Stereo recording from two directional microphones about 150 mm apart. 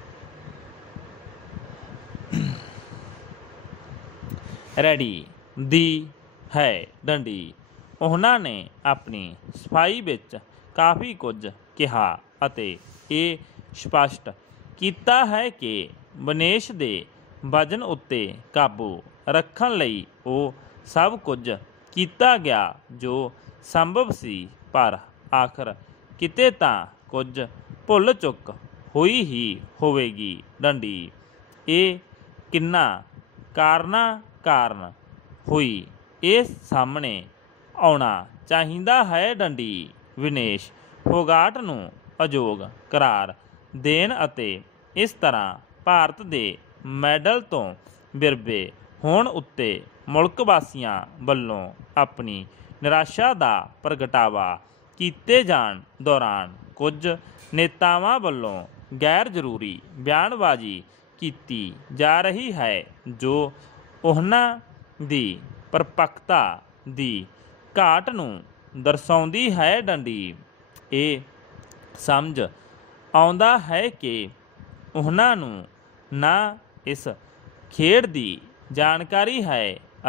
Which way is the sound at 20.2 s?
50° left (ahead or behind).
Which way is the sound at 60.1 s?
45° left (ahead or behind).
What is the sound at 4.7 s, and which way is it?
A man's voice, 40° left (ahead or behind).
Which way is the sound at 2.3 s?
35° left (ahead or behind).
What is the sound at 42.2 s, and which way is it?
A man's voice, 50° left (ahead or behind).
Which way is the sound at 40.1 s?
50° left (ahead or behind).